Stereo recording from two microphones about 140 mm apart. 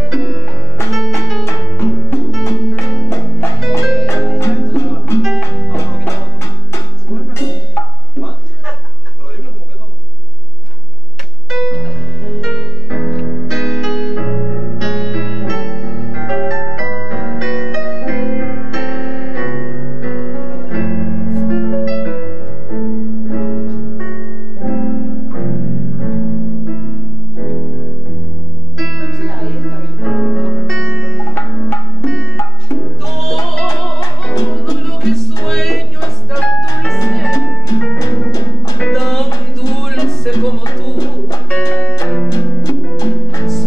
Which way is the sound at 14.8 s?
Centre (ahead or behind).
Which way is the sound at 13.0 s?
10° right (ahead or behind).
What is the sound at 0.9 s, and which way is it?
Music, centre (ahead or behind).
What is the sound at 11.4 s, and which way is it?
Music, centre (ahead or behind).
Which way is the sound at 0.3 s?
20° right (ahead or behind).